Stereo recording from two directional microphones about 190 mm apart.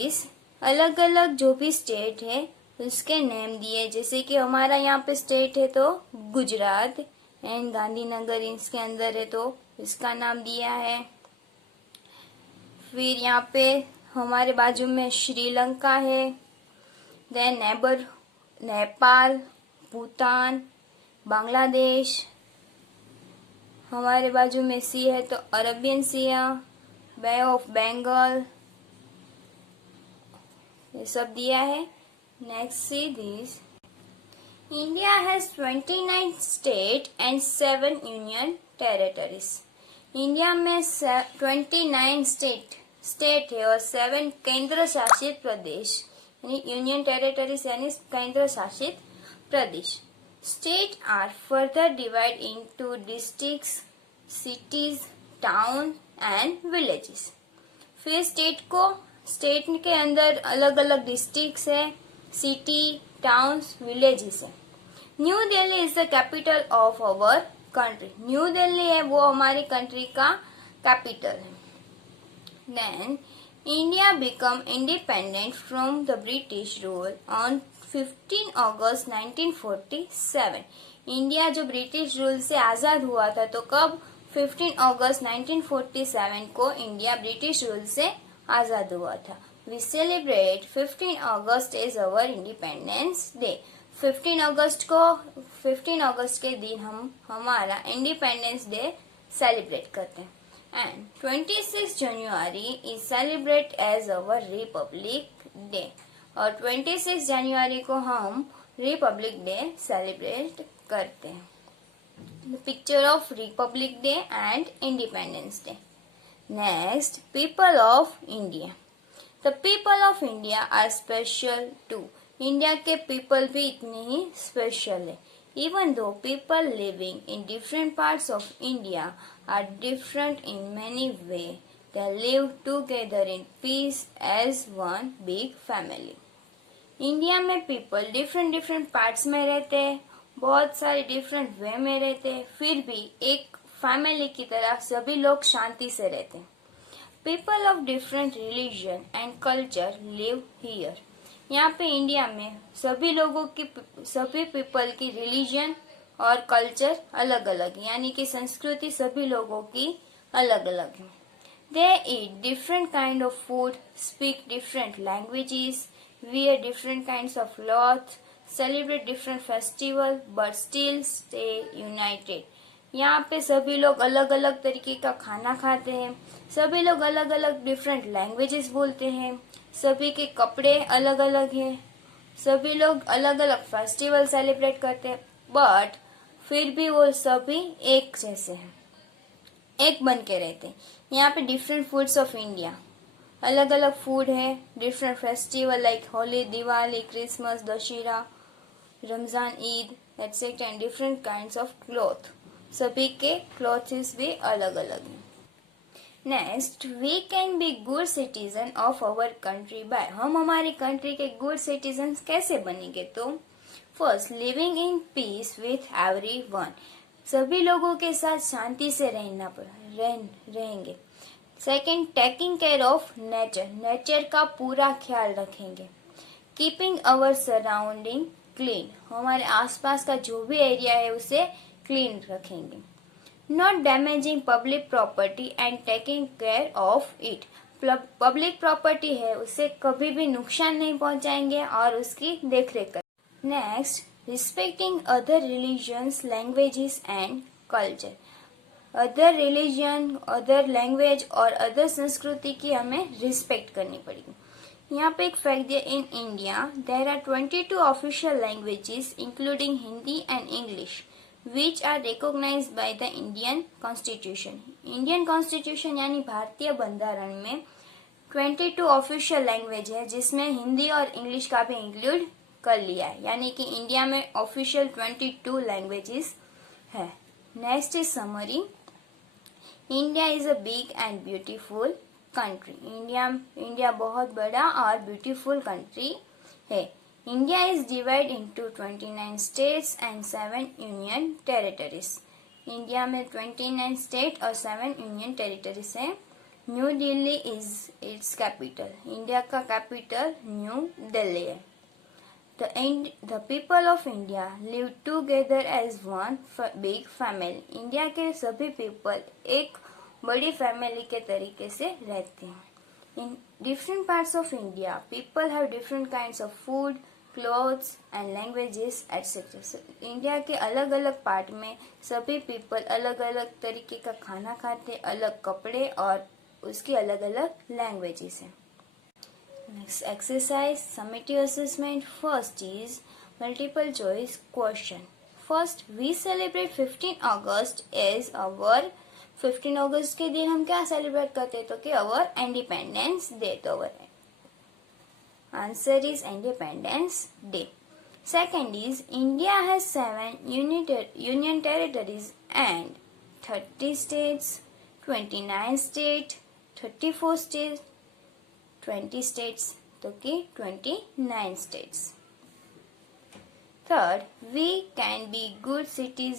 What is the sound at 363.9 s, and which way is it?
A woman's voice, 20° right (ahead or behind).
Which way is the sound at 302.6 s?
15° right (ahead or behind).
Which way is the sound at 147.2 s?
25° right (ahead or behind).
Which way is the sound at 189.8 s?
20° right (ahead or behind).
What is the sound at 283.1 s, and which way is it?
A woman's voice, 20° right (ahead or behind).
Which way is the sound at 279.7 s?
20° right (ahead or behind).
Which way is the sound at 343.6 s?
20° right (ahead or behind).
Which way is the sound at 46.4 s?
20° right (ahead or behind).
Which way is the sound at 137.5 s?
25° right (ahead or behind).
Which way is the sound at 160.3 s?
20° right (ahead or behind).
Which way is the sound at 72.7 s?
20° right (ahead or behind).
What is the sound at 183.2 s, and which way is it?
A woman's voice, 20° right (ahead or behind).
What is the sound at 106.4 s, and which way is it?
A woman's voice, 25° right (ahead or behind).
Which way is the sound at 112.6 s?
20° right (ahead or behind).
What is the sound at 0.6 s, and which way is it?
A woman's voice, 20° right (ahead or behind).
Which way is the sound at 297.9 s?
15° right (ahead or behind).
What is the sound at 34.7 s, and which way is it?
Speech, 15° right (ahead or behind).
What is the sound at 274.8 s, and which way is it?
A woman's voice, 20° right (ahead or behind).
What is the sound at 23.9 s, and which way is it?
Speech, 20° right (ahead or behind).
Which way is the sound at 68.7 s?
20° right (ahead or behind).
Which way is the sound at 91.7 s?
20° right (ahead or behind).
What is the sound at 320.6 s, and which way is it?
A woman's voice, 15° right (ahead or behind).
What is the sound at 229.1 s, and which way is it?
A woman's voice, 20° right (ahead or behind).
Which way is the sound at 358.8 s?
20° right (ahead or behind).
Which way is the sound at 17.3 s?
20° right (ahead or behind).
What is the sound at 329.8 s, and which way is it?
Speech, 20° right (ahead or behind).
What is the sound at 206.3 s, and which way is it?
A woman's voice, 20° right (ahead or behind).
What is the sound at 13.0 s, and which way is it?
A woman's voice, 25° right (ahead or behind).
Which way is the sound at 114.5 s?
20° right (ahead or behind).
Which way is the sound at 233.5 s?
20° right (ahead or behind).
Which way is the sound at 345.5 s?
15° right (ahead or behind).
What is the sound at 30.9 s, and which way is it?
Speech, 20° right (ahead or behind).